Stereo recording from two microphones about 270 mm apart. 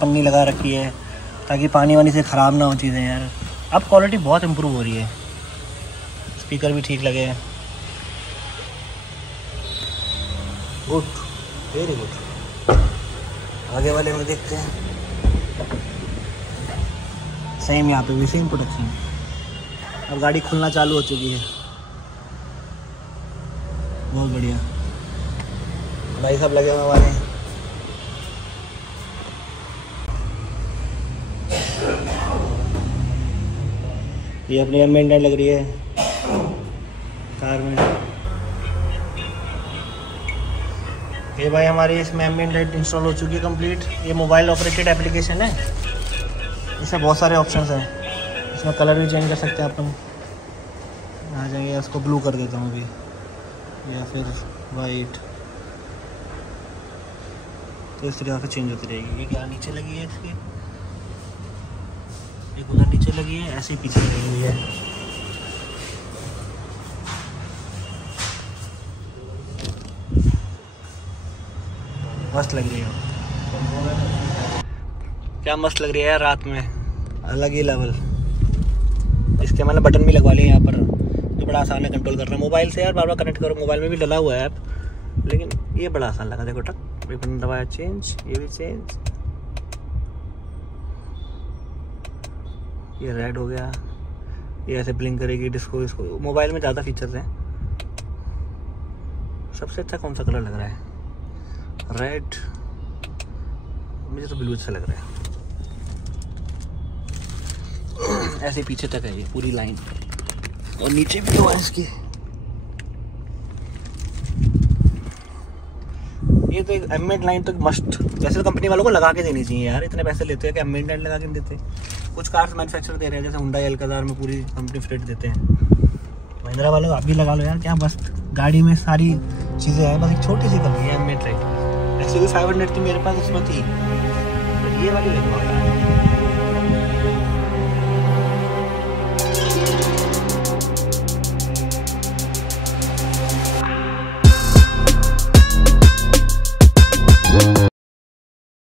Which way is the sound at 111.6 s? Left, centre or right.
Centre.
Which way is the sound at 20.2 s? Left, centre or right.
Centre.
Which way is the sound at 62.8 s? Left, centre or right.
Centre.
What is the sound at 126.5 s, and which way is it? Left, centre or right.
Speech, centre.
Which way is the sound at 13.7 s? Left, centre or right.
Centre.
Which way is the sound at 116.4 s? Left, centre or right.
Centre.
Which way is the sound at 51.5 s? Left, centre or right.
Centre.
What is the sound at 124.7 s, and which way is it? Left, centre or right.
Speech, centre.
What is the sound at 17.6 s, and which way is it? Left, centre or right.
Speech, centre.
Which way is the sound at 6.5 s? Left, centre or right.
Centre.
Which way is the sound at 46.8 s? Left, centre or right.
Centre.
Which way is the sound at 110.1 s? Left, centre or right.
Centre.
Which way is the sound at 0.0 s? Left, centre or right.
Centre.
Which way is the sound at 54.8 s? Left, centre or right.
Centre.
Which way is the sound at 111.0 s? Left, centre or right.
Right.